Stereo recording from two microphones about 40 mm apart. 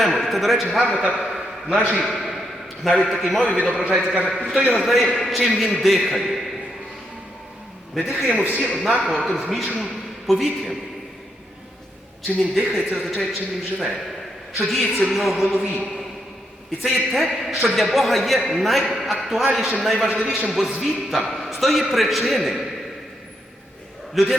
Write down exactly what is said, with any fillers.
І це, до речі, гарно так в нашій навіть такій мові відображається, каже, хто його знає, чим він дихає. Ми дихаємо всі однаково тим змішаним повітрям. Чим він дихає, це означає, чим він живе. Що діється в його голові. І це є те, що для Бога є найактуальнішим, найважливішим, бо звідти, з тої причини, людина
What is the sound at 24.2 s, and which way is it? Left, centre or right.
A man's voice, centre.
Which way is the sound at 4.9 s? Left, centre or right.
Centre.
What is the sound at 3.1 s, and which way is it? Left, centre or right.
A man's voice, centre.